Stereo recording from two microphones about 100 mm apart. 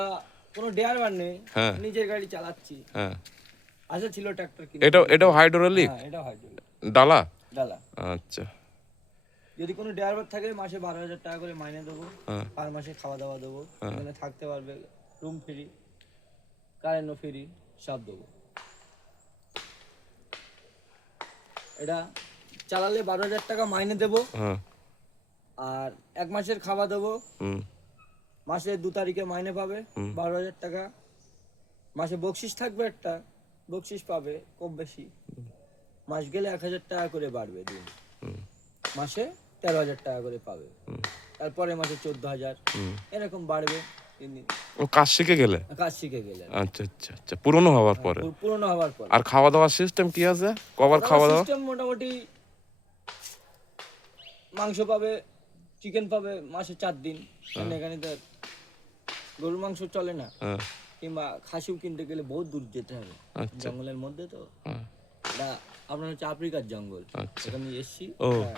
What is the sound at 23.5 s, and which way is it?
Speech, 30° right (ahead or behind).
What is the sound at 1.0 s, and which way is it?
Speech, 20° right (ahead or behind).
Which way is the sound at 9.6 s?
20° right (ahead or behind).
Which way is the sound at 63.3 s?
5° right (ahead or behind).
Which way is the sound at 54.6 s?
20° right (ahead or behind).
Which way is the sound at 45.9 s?
20° right (ahead or behind).